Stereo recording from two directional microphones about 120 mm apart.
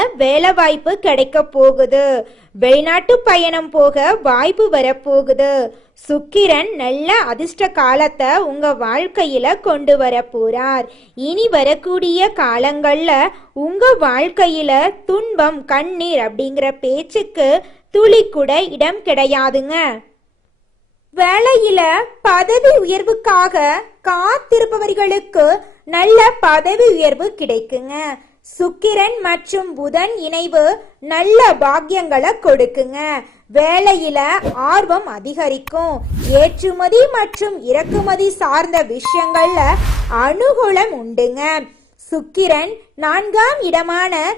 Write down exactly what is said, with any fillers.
வேலை வாய்ப்பு கிடைக்க போகுது. வெளிநாட்டு பயணம் போக வாய்ப்பு வரப்போகுது. சுக்கிரன் நல்ல அதிர்ஷ்ட காலத்தை உங்க வாழ்க்கையில கொண்டு வர போறார். இனி வரக்கூடிய காலங்கள்ல உங்க வாழ்க்கையில துன்பம் கண்ணீர் அப்படிங்கிற பேச்சுக்கு துளி கூட இடம் கிடையாதுங்க. வேலையில பதவி உயர்வுக்காக காத்திருப்பவர்களுக்கு நல்ல பதவி உயர்வு கிடைக்குங்க. சுக்கிரன் மற்றும் புதன் இணைவு நல்ல பாக்கியங்களை கொடுக்குங்க. வேலையில ஆர்வம் அதிகரிக்கும். ஏற்றுமதி மற்றும் இறக்குமதி சார்ந்த விஷயங்கள்ல அனுகூலம் உண்டுங்க. சுக்கிரன் நான்காம் இடமான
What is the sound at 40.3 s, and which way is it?
A woman's voice, 30° right (ahead or behind).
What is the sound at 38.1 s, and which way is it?
A woman's voice, 30° right (ahead or behind).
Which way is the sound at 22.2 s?
15° right (ahead or behind).